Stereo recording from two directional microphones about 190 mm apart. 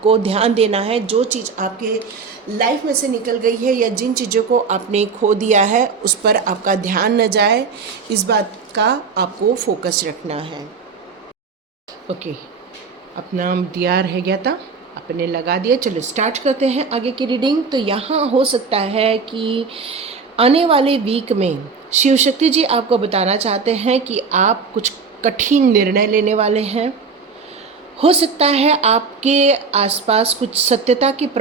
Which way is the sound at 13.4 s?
50° right (ahead or behind).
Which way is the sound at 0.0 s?
30° right (ahead or behind).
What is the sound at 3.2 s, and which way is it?
A woman's voice, 45° right (ahead or behind).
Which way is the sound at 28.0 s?
30° right (ahead or behind).